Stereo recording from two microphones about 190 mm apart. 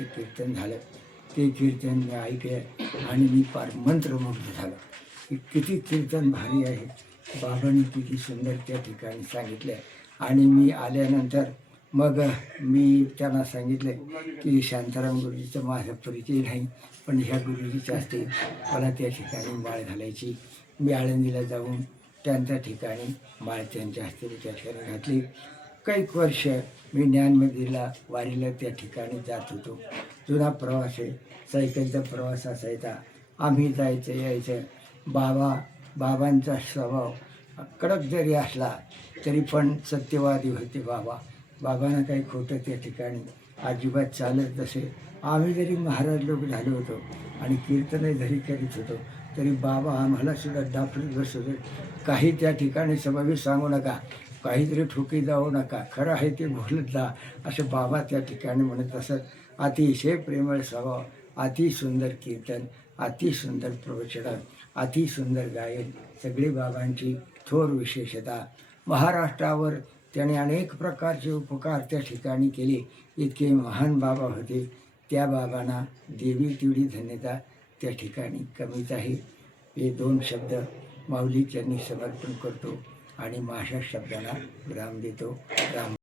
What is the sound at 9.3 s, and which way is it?
Speech, 5° left (ahead or behind).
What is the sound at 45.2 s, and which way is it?
Speech, 10° left (ahead or behind).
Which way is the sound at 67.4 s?
10° left (ahead or behind).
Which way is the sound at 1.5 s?
10° left (ahead or behind).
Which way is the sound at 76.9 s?
5° left (ahead or behind).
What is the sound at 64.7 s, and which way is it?
Speech, 5° left (ahead or behind).